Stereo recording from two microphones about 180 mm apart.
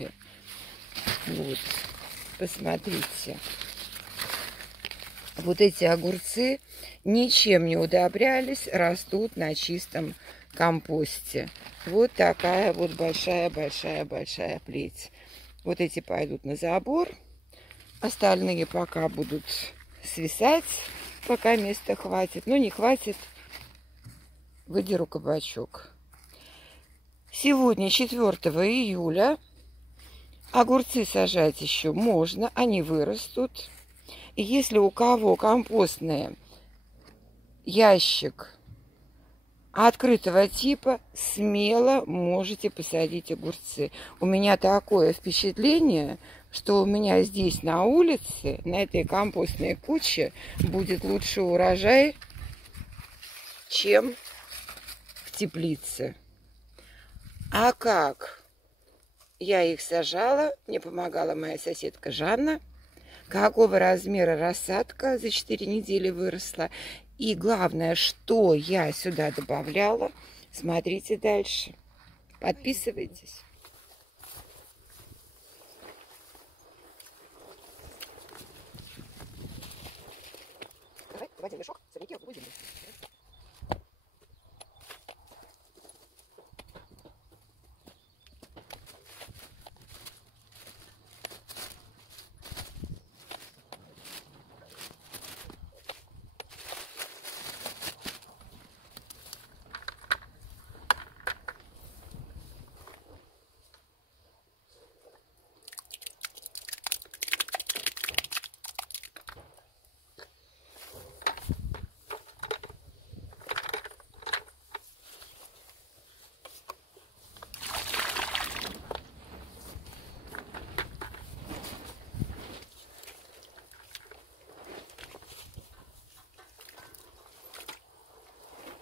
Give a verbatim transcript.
Вот, посмотрите. Вот эти огурцы ничем не удобрялись, растут на чистом компосте. Вот такая вот большая-большая-большая плеть. Вот эти пойдут на забор. Остальные пока будут свисать, пока места хватит. Но не хватит, выдеру кабачок. Сегодня, четвёртого июля, огурцы сажать еще можно, они вырастут. И если у кого компостный ящик открытого типа, смело можете посадить огурцы. У меня такое впечатление, что у меня здесь на улице, на этой компостной куче, будет лучше урожай, чем в теплице. А как я их сажала, мне помогала моя соседка Жанна, какого размера рассадка за четыре недели выросла. И главное, что я сюда добавляла, смотрите дальше. Подписывайтесь. В один мешок сорняки выделили.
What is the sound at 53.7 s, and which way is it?
Speech, centre (ahead or behind).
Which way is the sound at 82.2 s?
50° left (ahead or behind).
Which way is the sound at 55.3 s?
Centre (ahead or behind).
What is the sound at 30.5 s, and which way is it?
Speech, centre (ahead or behind).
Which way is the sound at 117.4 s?
10° left (ahead or behind).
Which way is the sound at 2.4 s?
5° left (ahead or behind).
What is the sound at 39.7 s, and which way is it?
Speech, 5° left (ahead or behind).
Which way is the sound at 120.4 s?
25° left (ahead or behind).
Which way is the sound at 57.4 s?
Centre (ahead or behind).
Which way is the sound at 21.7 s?
5° left (ahead or behind).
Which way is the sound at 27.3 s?
5° left (ahead or behind).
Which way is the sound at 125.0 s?
Centre (ahead or behind).